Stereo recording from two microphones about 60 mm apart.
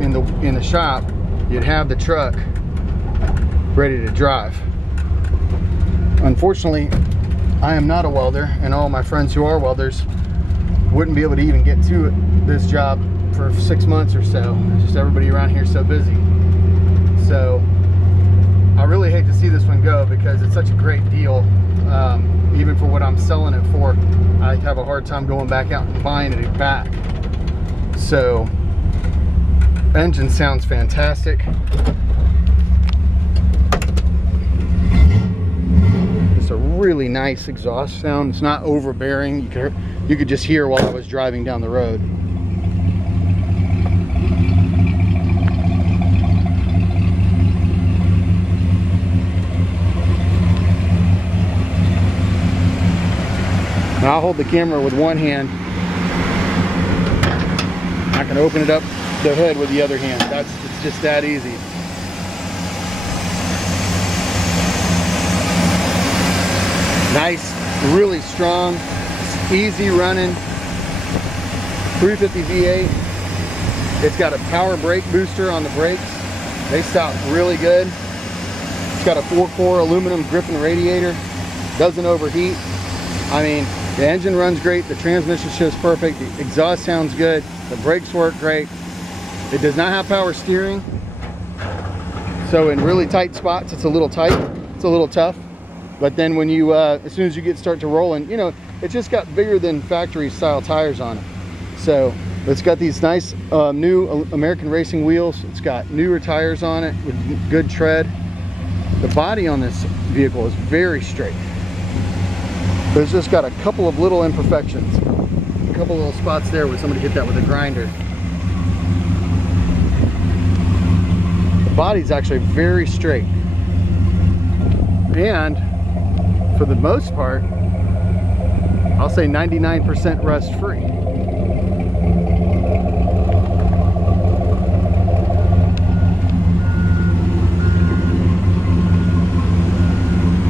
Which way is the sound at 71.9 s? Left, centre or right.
Centre.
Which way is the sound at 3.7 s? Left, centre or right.
Right.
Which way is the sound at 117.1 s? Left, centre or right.
Right.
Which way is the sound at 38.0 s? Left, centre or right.
Right.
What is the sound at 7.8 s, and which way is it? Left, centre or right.
Speech, centre.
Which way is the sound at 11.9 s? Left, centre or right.
Right.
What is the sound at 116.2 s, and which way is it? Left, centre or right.
Speech, centre.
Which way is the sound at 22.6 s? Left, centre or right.
Centre.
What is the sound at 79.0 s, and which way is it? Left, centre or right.
Speech, centre.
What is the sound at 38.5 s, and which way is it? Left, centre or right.
Speech, centre.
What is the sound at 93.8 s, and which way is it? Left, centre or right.
Speech, centre.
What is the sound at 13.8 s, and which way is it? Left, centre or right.
Speech, right.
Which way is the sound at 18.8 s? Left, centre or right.
Right.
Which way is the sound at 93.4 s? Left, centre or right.
Centre.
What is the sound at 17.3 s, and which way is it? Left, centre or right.
Speech, centre.